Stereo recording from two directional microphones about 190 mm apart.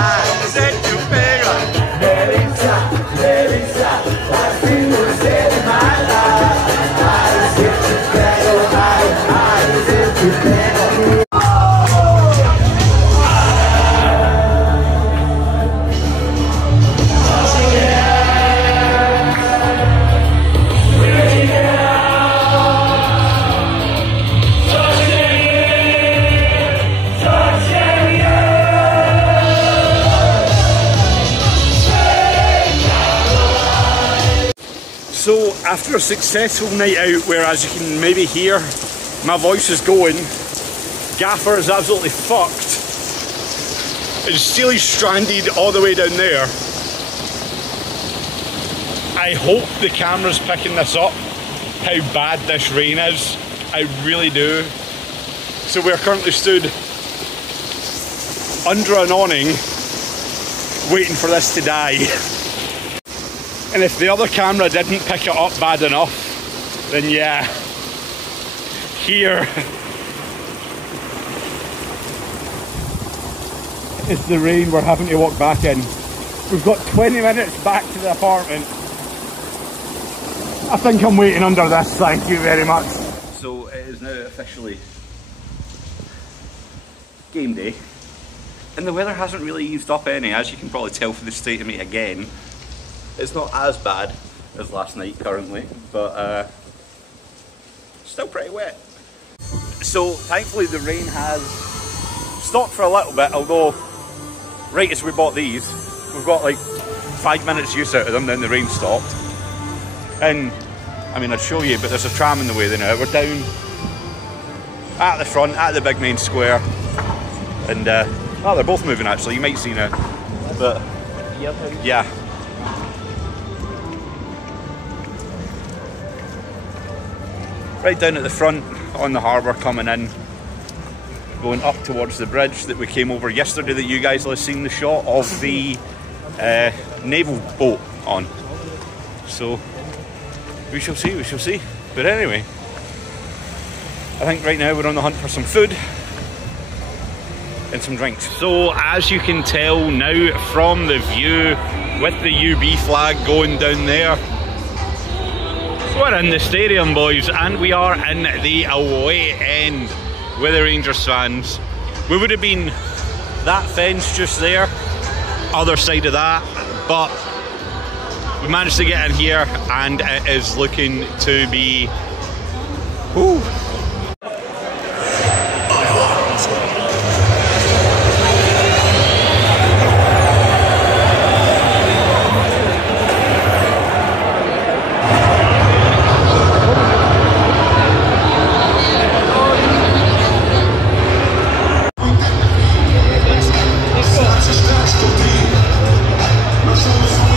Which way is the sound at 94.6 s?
5° right (ahead or behind).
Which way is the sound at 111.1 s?
5° left (ahead or behind).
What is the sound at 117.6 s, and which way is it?
Speech, 10° right (ahead or behind).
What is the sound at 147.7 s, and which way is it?
Speech, 5° right (ahead or behind).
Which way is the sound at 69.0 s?
10° left (ahead or behind).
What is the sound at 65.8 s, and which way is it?
Speech, 5° left (ahead or behind).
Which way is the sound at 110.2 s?
10° right (ahead or behind).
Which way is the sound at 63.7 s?
5° left (ahead or behind).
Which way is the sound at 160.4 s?
10° left (ahead or behind).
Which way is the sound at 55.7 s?
5° right (ahead or behind).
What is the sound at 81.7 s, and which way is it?
Speech, 15° left (ahead or behind).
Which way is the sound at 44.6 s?
25° right (ahead or behind).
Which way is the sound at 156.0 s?
5° left (ahead or behind).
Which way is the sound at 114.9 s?
5° right (ahead or behind).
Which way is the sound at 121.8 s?
5° left (ahead or behind).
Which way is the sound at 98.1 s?
Centre (ahead or behind).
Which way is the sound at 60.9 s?
5° right (ahead or behind).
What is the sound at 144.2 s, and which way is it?
Speech, 10° right (ahead or behind).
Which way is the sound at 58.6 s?
Centre (ahead or behind).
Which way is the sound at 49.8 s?
25° right (ahead or behind).